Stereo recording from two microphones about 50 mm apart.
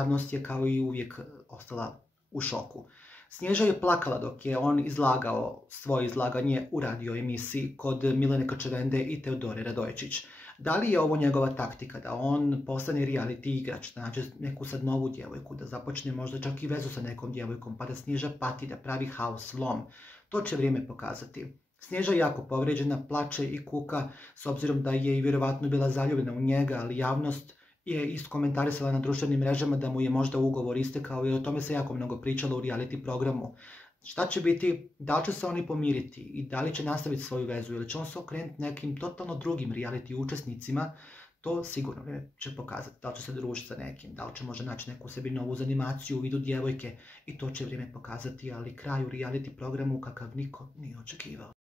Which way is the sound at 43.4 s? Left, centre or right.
Left.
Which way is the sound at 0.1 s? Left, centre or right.
Left.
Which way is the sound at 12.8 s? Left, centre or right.
Left.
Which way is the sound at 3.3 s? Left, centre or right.
Left.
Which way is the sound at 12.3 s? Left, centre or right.
Left.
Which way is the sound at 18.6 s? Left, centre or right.
Left.